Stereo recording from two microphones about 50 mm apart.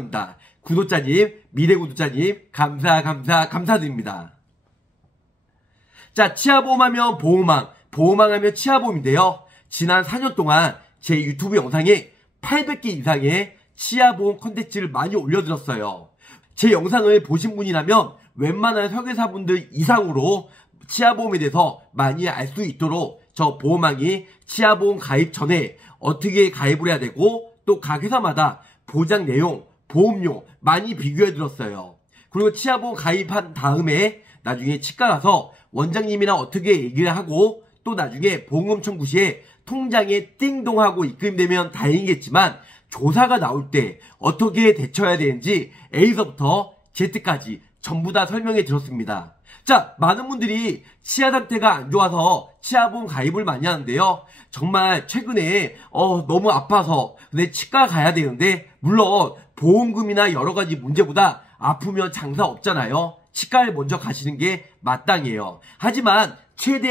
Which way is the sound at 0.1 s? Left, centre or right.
Left.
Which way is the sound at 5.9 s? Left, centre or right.
Left.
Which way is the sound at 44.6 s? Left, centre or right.
Left.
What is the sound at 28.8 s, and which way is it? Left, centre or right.
Speech, left.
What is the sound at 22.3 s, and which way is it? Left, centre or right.
Speech, left.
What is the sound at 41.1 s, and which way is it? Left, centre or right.
Speech, left.